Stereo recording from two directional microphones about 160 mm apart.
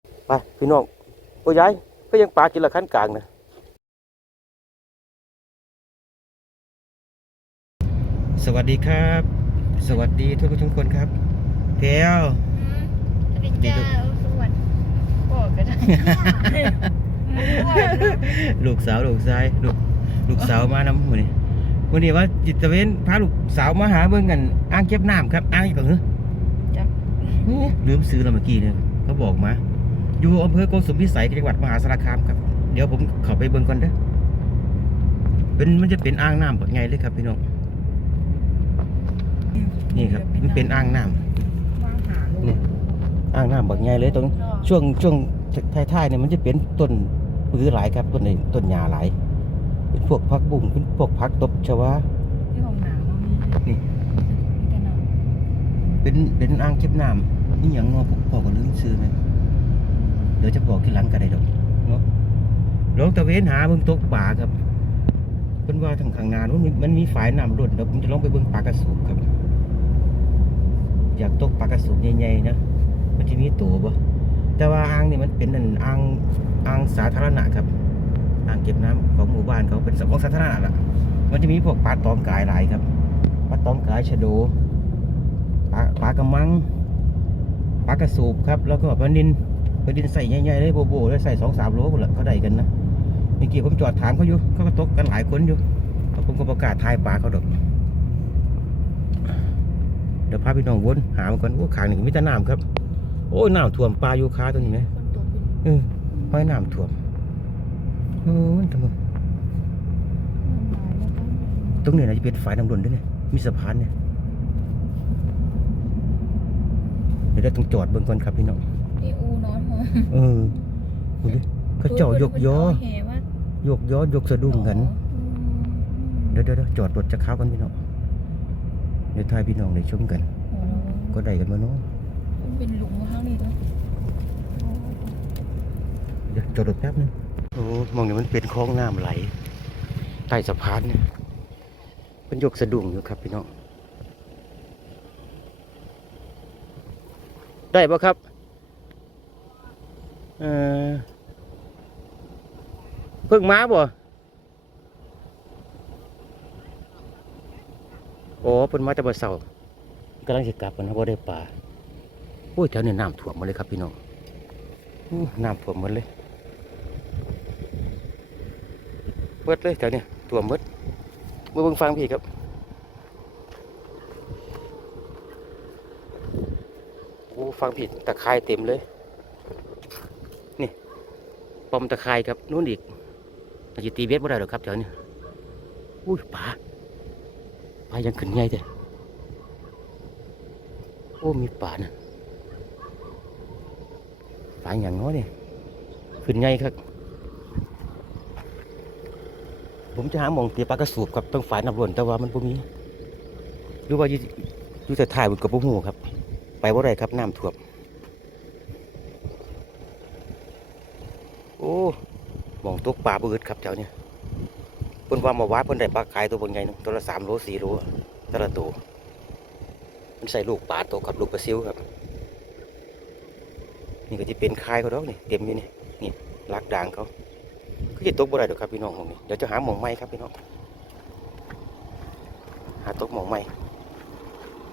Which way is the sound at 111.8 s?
15° left (ahead or behind).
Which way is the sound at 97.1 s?
20° left (ahead or behind).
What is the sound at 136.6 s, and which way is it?
Speech, 10° left (ahead or behind).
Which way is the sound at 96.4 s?
Centre (ahead or behind).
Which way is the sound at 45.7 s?
35° right (ahead or behind).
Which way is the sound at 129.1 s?
15° left (ahead or behind).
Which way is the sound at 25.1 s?
70° right (ahead or behind).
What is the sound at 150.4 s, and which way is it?
Speech, 30° left (ahead or behind).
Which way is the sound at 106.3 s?
20° left (ahead or behind).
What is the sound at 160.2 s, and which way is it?
Speech, 50° left (ahead or behind).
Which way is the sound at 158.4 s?
25° left (ahead or behind).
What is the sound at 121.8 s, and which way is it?
Speech, 25° left (ahead or behind).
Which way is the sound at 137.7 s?
35° left (ahead or behind).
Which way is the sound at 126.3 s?
15° left (ahead or behind).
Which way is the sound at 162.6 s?
35° left (ahead or behind).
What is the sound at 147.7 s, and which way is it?
Speech, 25° left (ahead or behind).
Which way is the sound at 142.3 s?
25° left (ahead or behind).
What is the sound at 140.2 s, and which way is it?
Speech, 30° left (ahead or behind).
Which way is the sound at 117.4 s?
10° left (ahead or behind).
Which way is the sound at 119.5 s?
75° left (ahead or behind).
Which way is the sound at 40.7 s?
90° right.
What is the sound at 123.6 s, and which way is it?
Speech, 30° left (ahead or behind).